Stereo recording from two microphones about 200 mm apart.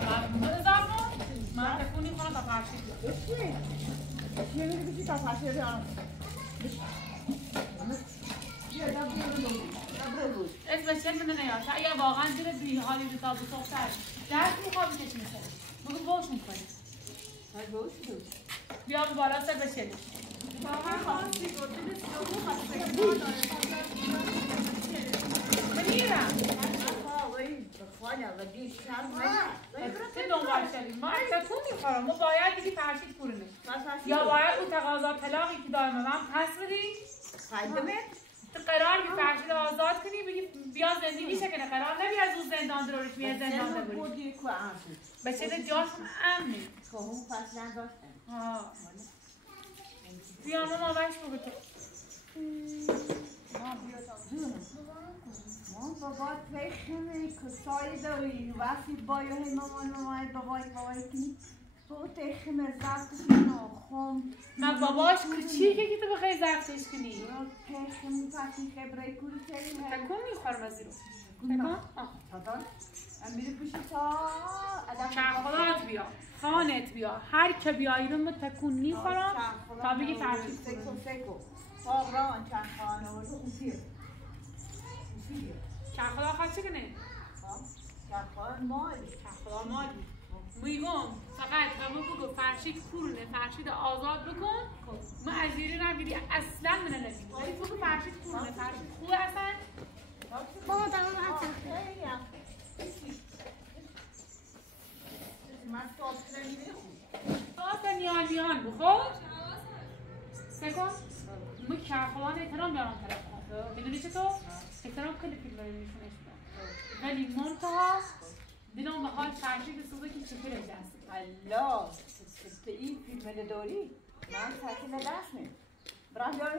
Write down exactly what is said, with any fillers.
Mwen zavon, mwen te kouni kon ta pache. Eski, eski yeni bir ta pache ya. اسمش من نمیاد. اگر واقعا دل بی حالی رو تا بسوختر درد میخواد بکش میشه. بگو باش میکنی. هر باش بود. بیا بالا سر بشه. واقعا خاصی گفتی نیست رو خاصی میرم. خواهی ودی شام ولی دنبال شدیم. ما اصلا میخوام. ما باید دیگه فرشید پولنه. یا باید اون تقاضا طلاقی که دائما من پس بدی. خیلی قرار بی فرشید آزاد کنی بگی بیا زندگی شکنه قرار نبی از اون زندان دروش میاد زندان دروش به چه جاشون امنه که اون فصلا داشتن بیا ماما وش بگو تو ما بابا تخمه کسایی داری وقتی بایوه مامان مامای بابای بابای کنی تو تخمه زفتش ناخم من باباش کچیه که تو بخوای زفتش کنی تخمه پسی خبره کوری چهی تکون میخورم از رو تکون؟ تادان امیره پوشی تا چرخلات بیا خانت بیا هر که بیایی رو من تکون میخورم تا بگی فرشید سکو سکو فاقران چرخانه و رو اونسیر چرخلات خواهد چه کنه؟ چرخلات مالی چرخلات مالی میگم فقط همون بگو فرشید پولنه فرشید آزاد بکن ما اجیری نمیدی اصلا من نمیدیم ولی بگو فرشید پولنه فرشید خوبه اصلا بابا دارم اصلا من ساست نمیده خوب ساست نیان نیان بخور سکن ما کرخوان احترام بیارم طرف میدونی چطور؟ احترام خیلی فیلم داریم میشونش بدن ولی منتها دیدم بخواد فرشید سوزه که چطور دست الله تو این فیلم داری من ساکن دست نیم برام بیارم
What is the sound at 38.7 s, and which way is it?
A woman's voice, 10° left (ahead or behind).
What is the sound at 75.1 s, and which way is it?
A woman's voice, 10° left (ahead or behind).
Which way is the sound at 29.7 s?
10° left (ahead or behind).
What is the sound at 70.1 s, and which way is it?
A woman's voice, 10° left (ahead or behind).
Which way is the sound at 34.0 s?
15° left (ahead or behind).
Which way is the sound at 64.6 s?
10° left (ahead or behind).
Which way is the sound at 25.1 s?
15° right (ahead or behind).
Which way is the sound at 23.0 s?
Centre (ahead or behind).